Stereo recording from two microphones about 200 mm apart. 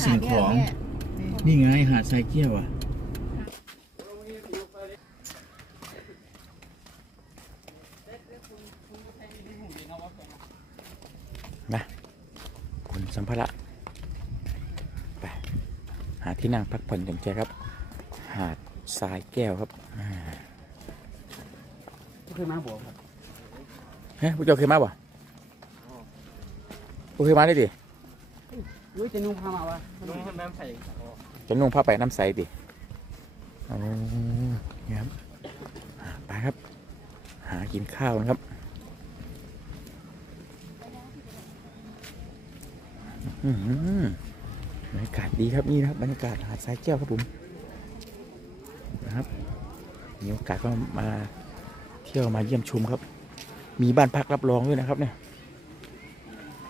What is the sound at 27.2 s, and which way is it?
Speech, 15° right (ahead or behind).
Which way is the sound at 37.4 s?
10° right (ahead or behind).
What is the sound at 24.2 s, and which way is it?
Speech, 10° right (ahead or behind).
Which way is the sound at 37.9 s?
10° right (ahead or behind).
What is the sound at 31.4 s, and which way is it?
Speech, 15° right (ahead or behind).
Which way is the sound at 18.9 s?
10° right (ahead or behind).